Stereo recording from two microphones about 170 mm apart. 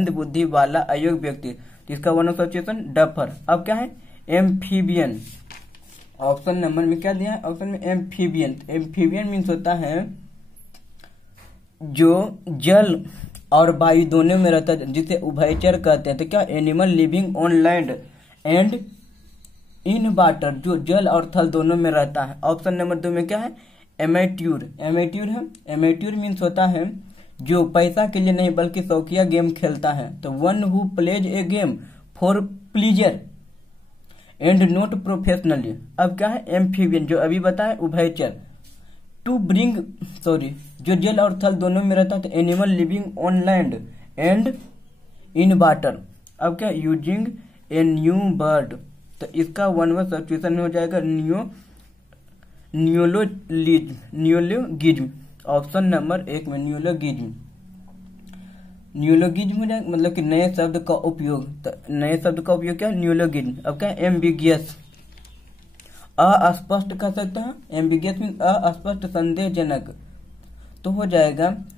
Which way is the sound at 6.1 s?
40° left (ahead or behind).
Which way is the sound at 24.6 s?
30° left (ahead or behind).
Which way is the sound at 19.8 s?
35° left (ahead or behind).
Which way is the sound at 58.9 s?
40° left (ahead or behind).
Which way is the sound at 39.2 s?
30° left (ahead or behind).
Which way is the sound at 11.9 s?
20° left (ahead or behind).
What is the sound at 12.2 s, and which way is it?
Speech, 10° left (ahead or behind).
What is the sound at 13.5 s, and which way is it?
A man's voice, 30° left (ahead or behind).